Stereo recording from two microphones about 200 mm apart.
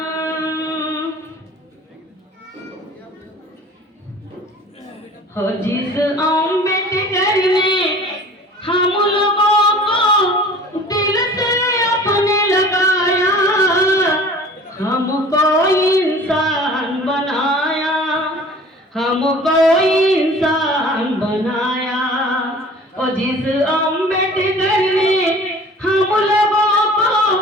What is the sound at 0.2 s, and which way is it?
Music, 15° left (ahead or behind).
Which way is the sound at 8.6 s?
25° left (ahead or behind).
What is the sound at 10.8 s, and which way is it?
Music, 20° left (ahead or behind).